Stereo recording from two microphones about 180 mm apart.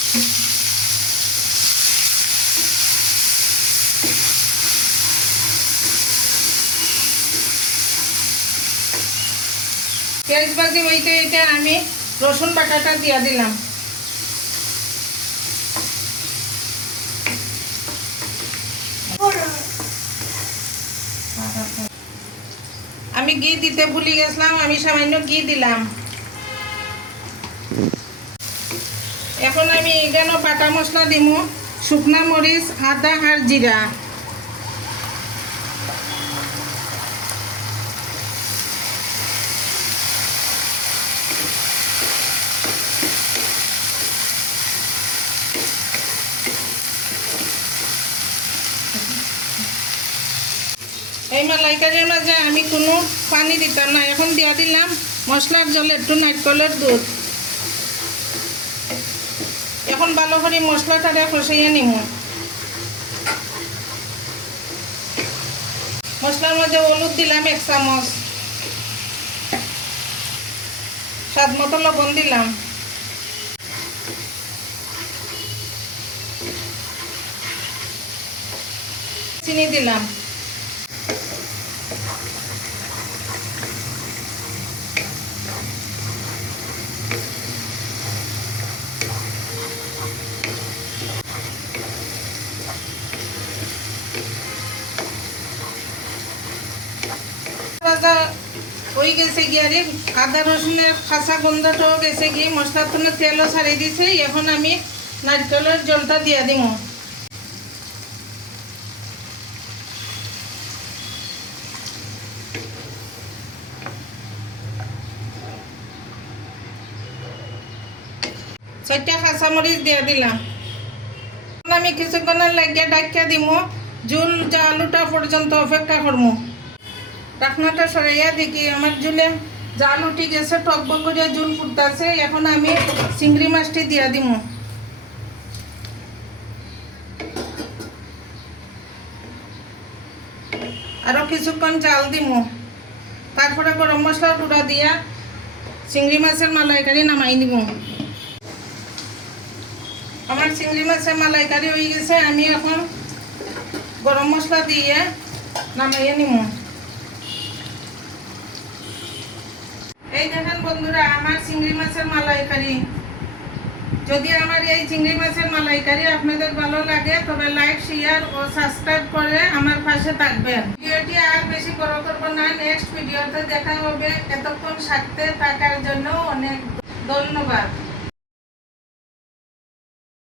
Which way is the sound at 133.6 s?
65° right (ahead or behind).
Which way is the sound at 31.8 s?
60° right (ahead or behind).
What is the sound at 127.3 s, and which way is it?
Speech, 60° right (ahead or behind).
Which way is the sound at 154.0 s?
55° right (ahead or behind).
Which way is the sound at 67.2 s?
45° right (ahead or behind).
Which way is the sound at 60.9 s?
45° right (ahead or behind).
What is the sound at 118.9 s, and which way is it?
A woman's voice, 50° right (ahead or behind).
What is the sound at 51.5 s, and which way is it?
Speech, 35° right (ahead or behind).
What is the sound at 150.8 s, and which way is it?
Speech, 55° right (ahead or behind).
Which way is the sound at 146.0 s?
45° right (ahead or behind).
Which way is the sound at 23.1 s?
50° right (ahead or behind).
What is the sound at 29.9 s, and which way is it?
A woman's voice, 40° right (ahead or behind).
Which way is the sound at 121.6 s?
50° right (ahead or behind).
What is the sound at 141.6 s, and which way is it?
Speech, 60° right (ahead or behind).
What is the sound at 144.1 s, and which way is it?
Speech, 60° right (ahead or behind).